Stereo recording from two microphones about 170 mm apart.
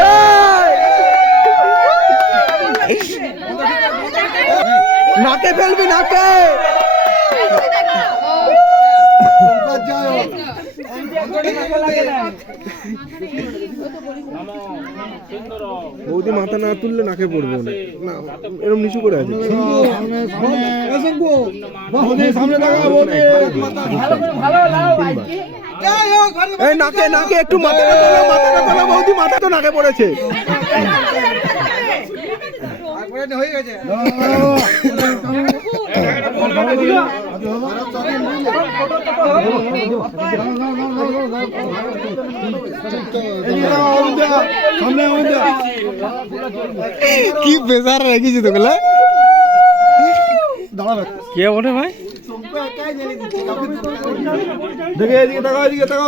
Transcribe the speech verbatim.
নাকে ফেলবি নাকে। বৌদি মাথা না তুললে নাকে পড়বে না, এরকম নিচু করে আছে। নাকে নাকে একটু মাথাটা তোলো, মাথাটা তোলো বৌদি, মাথা তো নাকে পড়েছে। হয়ে গেছে কি বেজার রেখেছি তো গেলে কে ওঠে ভাই? দেখে এদিকে তাকাও, এদিকে তাকাও।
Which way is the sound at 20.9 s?
55° right (ahead or behind).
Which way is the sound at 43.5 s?
30° right (ahead or behind).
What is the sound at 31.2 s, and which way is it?
Chatter, 90° left.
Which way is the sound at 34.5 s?
25° right (ahead or behind).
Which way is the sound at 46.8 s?
45° left (ahead or behind).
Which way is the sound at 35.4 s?
70° left (ahead or behind).